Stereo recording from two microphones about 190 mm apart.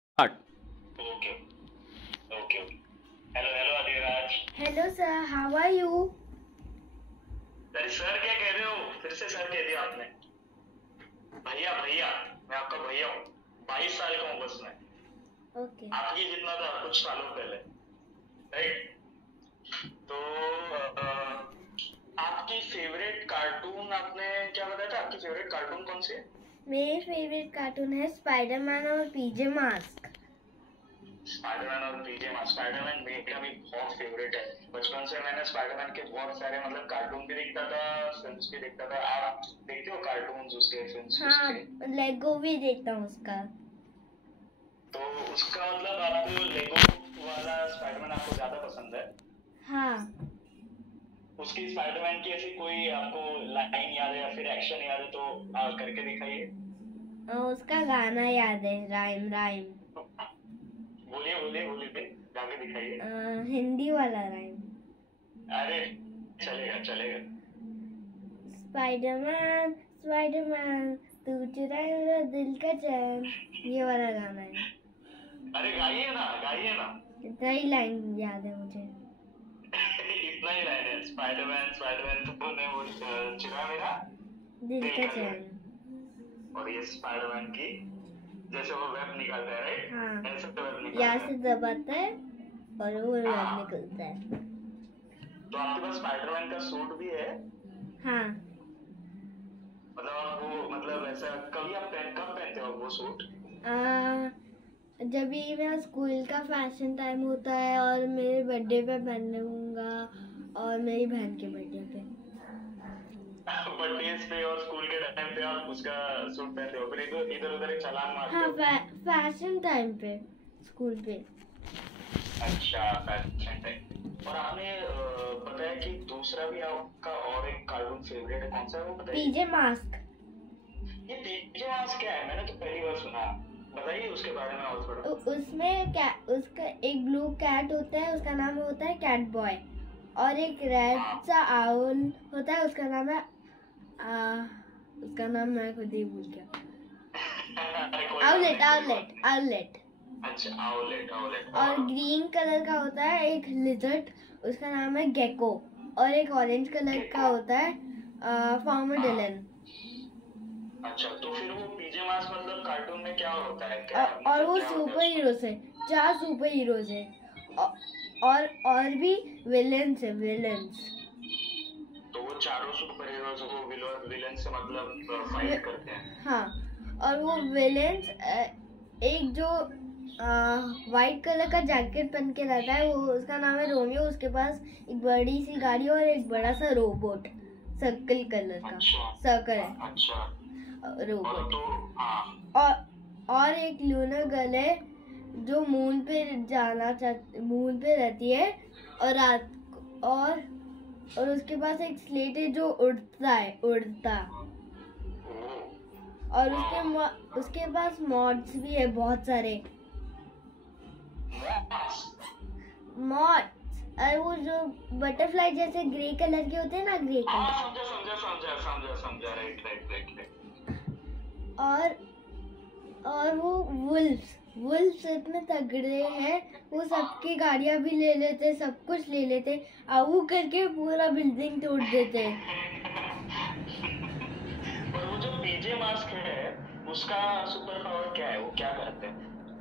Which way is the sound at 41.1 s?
30° right (ahead or behind).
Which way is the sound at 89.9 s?
25° right (ahead or behind).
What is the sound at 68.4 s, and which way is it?
Child singing, 20° right (ahead or behind).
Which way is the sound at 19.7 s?
Centre (ahead or behind).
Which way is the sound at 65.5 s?
10° right (ahead or behind).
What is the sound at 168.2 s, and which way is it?
A woman's voice, 15° right (ahead or behind).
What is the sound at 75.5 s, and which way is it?
A man's voice, 10° right (ahead or behind).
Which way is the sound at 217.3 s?
5° left (ahead or behind).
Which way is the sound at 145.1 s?
20° right (ahead or behind).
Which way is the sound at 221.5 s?
20° right (ahead or behind).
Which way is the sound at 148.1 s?
15° right (ahead or behind).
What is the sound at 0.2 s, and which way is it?
A man's voice, 5° right (ahead or behind).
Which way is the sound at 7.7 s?
5° right (ahead or behind).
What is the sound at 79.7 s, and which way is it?
A man's voice, 10° right (ahead or behind).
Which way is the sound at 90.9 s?
20° right (ahead or behind).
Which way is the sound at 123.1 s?
10° right (ahead or behind).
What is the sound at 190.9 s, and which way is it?
A woman's voice, 15° right (ahead or behind).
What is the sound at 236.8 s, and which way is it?
Speech, centre (ahead or behind).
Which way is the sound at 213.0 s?
20° right (ahead or behind).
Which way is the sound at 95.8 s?
5° right (ahead or behind).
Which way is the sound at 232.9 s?
Centre (ahead or behind).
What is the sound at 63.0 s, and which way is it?
A woman's voice, 25° right (ahead or behind).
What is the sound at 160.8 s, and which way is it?
Speech, 5° left (ahead or behind).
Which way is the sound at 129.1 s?
25° right (ahead or behind).